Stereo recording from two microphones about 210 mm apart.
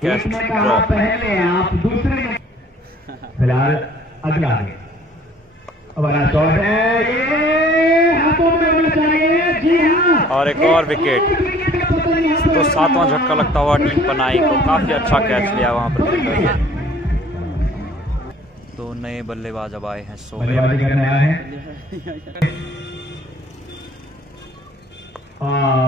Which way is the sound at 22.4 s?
55° left (ahead or behind).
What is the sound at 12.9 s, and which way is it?
Speech, centre (ahead or behind).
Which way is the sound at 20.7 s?
60° left (ahead or behind).